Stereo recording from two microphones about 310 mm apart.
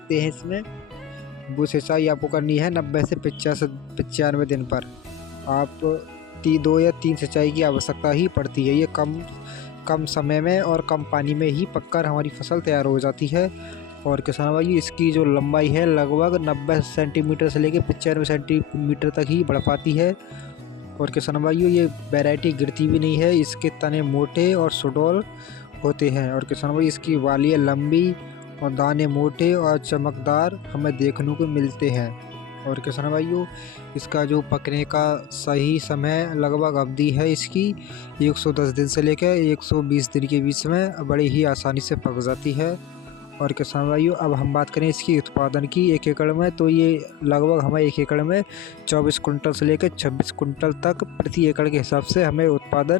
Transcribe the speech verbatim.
सकते हैं इसमें। बूथ सिंचाई आपको करनी है नब्बे से पचास पचानवे दिन पर। आप ती दो या तीन सिंचाई की आवश्यकता ही पड़ती है। ये कम कम समय में और कम पानी में ही पककर हमारी फसल तैयार हो जाती है। और किसान भाई इसकी जो लंबाई है लगभग नब्बे सेंटीमीटर से लेकर पचानवे सेंटीमीटर तक ही बढ़ पाती है। और किसान भाइयों ये वैरायटी गिरती भी नहीं है। इसके तने मोटे और सुडौल होते हैं। और किसान भाई इसकी वालियाँ लंबी और दाने मोटे और चमकदार हमें देखने को मिलते हैं। और किसान भाइयों इसका जो पकने का सही समय लगभग अवधि है इसकी एक सौ दस दिन से लेकर एक सौ बीस दिन के बीच में बड़ी ही आसानी से पक जाती है। और किसान भाइयों अब हम बात करें इसकी उत्पादन की एक एकड़ में, तो ये लगभग हमें एक एकड़ में चौबीस कुंटल से लेकर छब्बीस कुंटल तक प्रति एकड़ के हिसाब से हमें उत्पादन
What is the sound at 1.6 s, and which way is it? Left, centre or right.
Speech, left.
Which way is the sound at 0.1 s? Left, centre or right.
Left.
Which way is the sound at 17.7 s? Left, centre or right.
Left.